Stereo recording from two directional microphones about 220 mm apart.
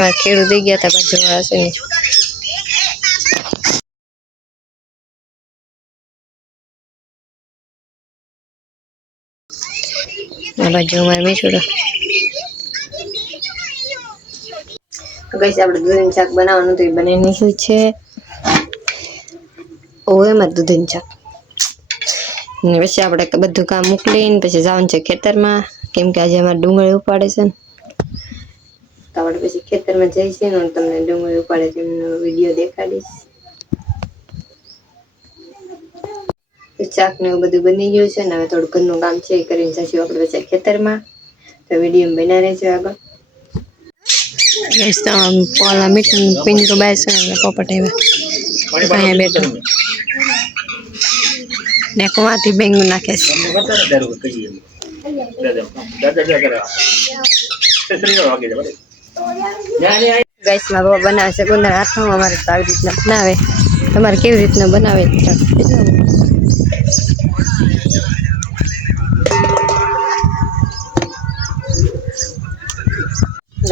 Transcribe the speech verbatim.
ખેડૂત દઈ ગયા હતા બાજુવાળા છે ને આ બાજુ અમારે મેં ગઈશ આપણે દૂધીનું શાક બનાવવાનું તો એ બની નાખ્યું છે ઓ એમાં દૂધીનું શાક ને પછી આપણે બધું કામ મોકલીને પછી જવાનું છે ખેતરમાં કેમ કે આજે અમારે ડુંગળી ઉપાડે છે ને તો આપણે પછી ખેતરમાં જઈશું ને તમને ડુંગળી ઉપાડે છે એનો વિડીયો દેખાડીશ શાક ને એવું બધું બની ગયું છે ને હવે થોડું ઘરનું કામ છે એ કરીને જઈશું આપણે પછી ખેતરમાં તો વિડીયો બના રહેજો આગળ પોલા મીઠું પિંજરું બેસે એટલે પોપટ આવ્યા બેઠો ને કુવાથી બેંગું નાખે છે ગેસમાં બાબા બનાવે છે ગુંદર હાથમાં અમારે તો આવી રીતના બનાવે તમારે કેવી રીતના બનાવે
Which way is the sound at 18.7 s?
25° right (ahead or behind).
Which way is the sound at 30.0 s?
5° left (ahead or behind).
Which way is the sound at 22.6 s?
30° right (ahead or behind).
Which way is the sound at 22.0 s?
15° right (ahead or behind).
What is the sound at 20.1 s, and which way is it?
Speech, 15° right (ahead or behind).